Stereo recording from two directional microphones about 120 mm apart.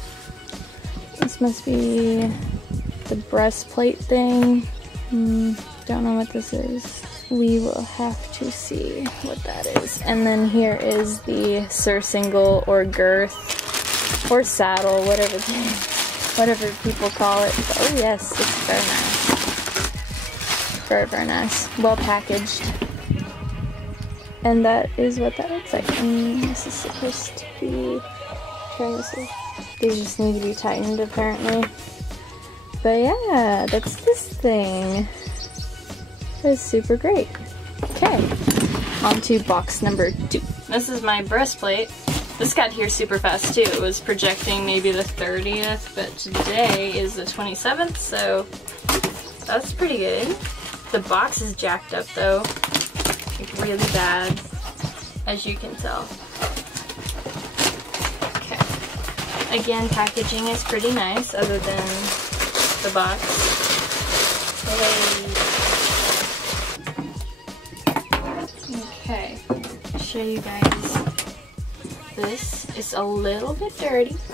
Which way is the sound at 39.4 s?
20° left (ahead or behind).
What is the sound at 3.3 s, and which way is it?
Speech, 30° left (ahead or behind).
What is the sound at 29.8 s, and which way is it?
Speech, 25° left (ahead or behind).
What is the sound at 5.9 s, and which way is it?
Speech, 25° left (ahead or behind).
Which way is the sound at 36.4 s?
20° left (ahead or behind).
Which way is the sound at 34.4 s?
30° left (ahead or behind).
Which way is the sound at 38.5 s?
Centre (ahead or behind).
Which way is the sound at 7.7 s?
25° left (ahead or behind).